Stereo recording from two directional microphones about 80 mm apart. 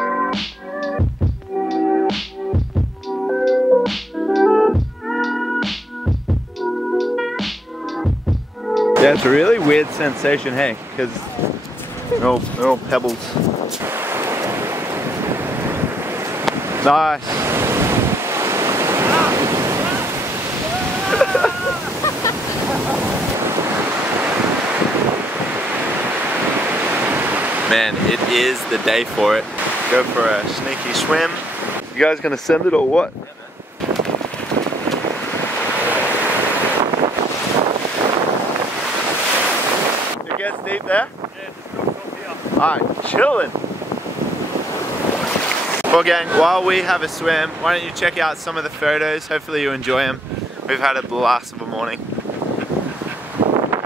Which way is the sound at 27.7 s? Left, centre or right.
Centre.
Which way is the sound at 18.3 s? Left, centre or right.
Right.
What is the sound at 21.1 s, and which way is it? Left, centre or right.
Slosh, centre.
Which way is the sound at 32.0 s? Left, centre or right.
Centre.